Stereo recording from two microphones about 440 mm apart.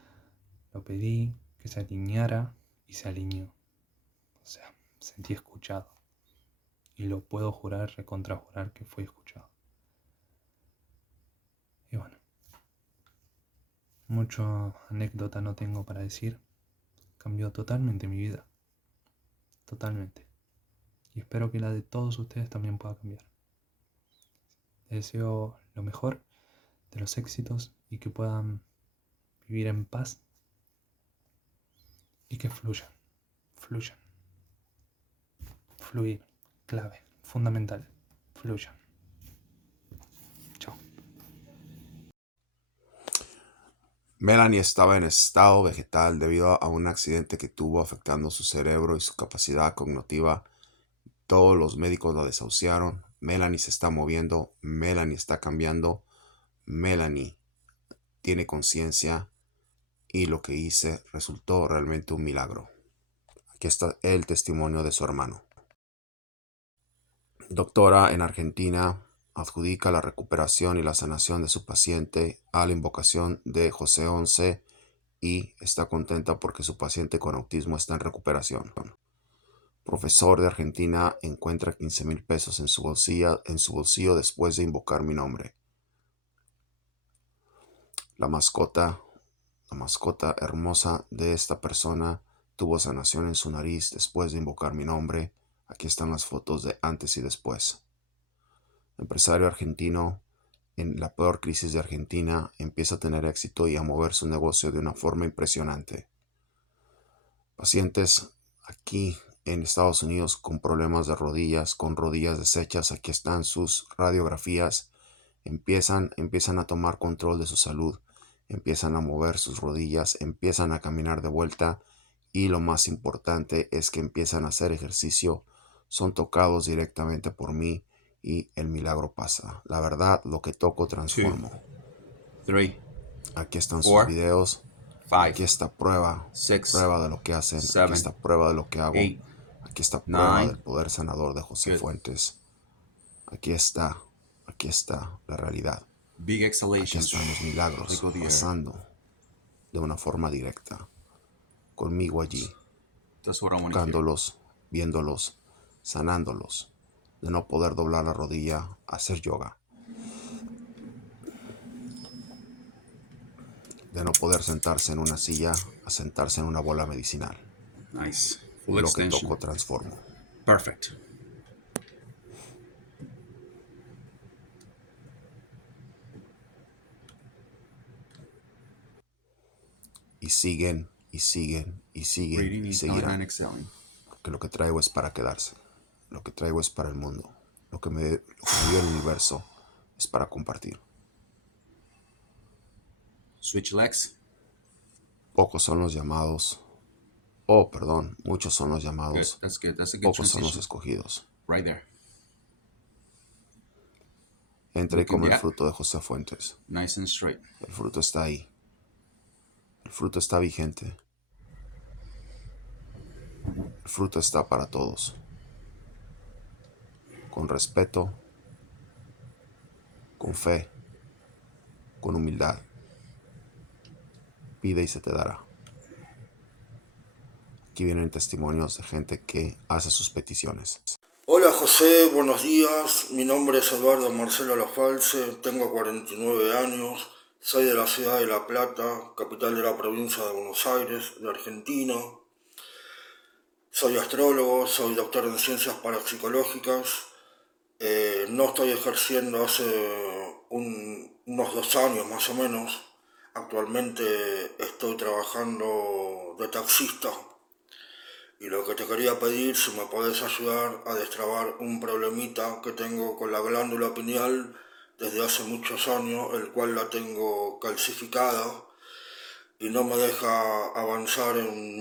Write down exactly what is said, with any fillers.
Lo pedí que se alineara y se alineó. O sea, me sentí escuchado. Y lo puedo jurar, recontrajurar que fui escuchado. Y bueno, mucha anécdota no tengo para decir. Cambió totalmente mi vida. Totalmente. Y espero que la de todos ustedes también pueda cambiar. Les deseo lo mejor de los éxitos y que puedan vivir en paz y que fluyan, fluyan. Fluir, clave, fundamental, fluyan. Chao. Melanie estaba en estado vegetal debido a un accidente que tuvo afectando su cerebro y su capacidad cognitiva. Todos los médicos la desahuciaron. Melanie se está moviendo. Melanie está cambiando. Melanie tiene conciencia. Y lo que hice resultó realmente un milagro. Aquí está el testimonio de su hermano. Doctora en Argentina adjudica la recuperación y la sanación de su paciente a la invocación de José once y está contenta porque su paciente con autismo está en recuperación. Profesor de Argentina encuentra quince mil pesos en su bolsillo, en su bolsillo después de invocar mi nombre. La mascota, la mascota hermosa de esta persona tuvo sanación en su nariz después de invocar mi nombre. Aquí están las fotos de antes y después. Empresario argentino en la peor crisis de Argentina empieza a tener éxito y a mover su negocio de una forma impresionante. Pacientes aquí en Estados Unidos con problemas de rodillas, con rodillas deshechas, aquí están sus radiografías, empiezan, empiezan a tomar control de su salud, empiezan a mover sus rodillas, empiezan a caminar de vuelta y lo más importante es que empiezan a hacer ejercicio, son tocados directamente por mí y el milagro pasa. La verdad, lo que toco transformo. Two, three, aquí están four, sus videos, five, aquí está prueba, six, prueba de lo que hacen, seven, aquí está prueba de lo que hago. Eight, Aquí está prueba del poder sanador de José Fuentes. Aquí está, aquí está la realidad. Big aquí están los milagros pasando de una forma directa. Conmigo allí, tocándolos, viéndolos, sanándolos. De no poder doblar la rodilla, hacer yoga. De no poder sentarse en una silla, a sentarse en una bola medicinal. Nice. Full lo extension. Que toco transformo. Perfect. Y siguen, y siguen, y siguen, Breathing y seguirán. Porque lo que traigo es para quedarse. Lo que traigo es para el mundo. Lo que me, lo que me dio el universo es para compartir. Switch legs. Pocos son los llamados. Oh, perdón, muchos son los llamados, good. That's good. That's a good pocos transition. Son los escogidos. Right there. Entra y come el fruto de José Fuentes. Nice and straight. El fruto está ahí. El fruto está vigente. El fruto está para todos. Con respeto, con fe, con humildad. Pide y se te dará. Aquí vienen testimonios de gente que hace sus peticiones. Hola José, buenos días. Mi nombre es Eduardo Marcelo Lafalce, tengo cuarenta y nueve años, soy de la ciudad de La Plata, capital de la provincia de Buenos Aires, de Argentina. Soy astrólogo, soy doctor en ciencias parapsicológicas. Eh, no estoy ejerciendo hace un, unos dos años más o menos. Actualmente estoy trabajando de taxista. Y lo que te quería pedir, si me podés ayudar a destrabar un problemita que tengo con la glándula pineal desde hace muchos años, el cual la tengo calcificada y no me deja avanzar en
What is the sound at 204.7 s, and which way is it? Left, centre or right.
Speech, right.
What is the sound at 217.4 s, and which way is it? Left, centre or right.
Speech, right.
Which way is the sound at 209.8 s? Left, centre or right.
Right.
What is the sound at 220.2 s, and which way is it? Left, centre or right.
Speech, right.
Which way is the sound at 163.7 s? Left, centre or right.
Right.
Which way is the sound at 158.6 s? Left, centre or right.
Right.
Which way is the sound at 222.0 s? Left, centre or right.
Right.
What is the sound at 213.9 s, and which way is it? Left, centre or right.
Speech, right.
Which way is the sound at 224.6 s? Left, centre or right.
Right.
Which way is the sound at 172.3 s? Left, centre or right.
Right.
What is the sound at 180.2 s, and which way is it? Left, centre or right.
Speech, right.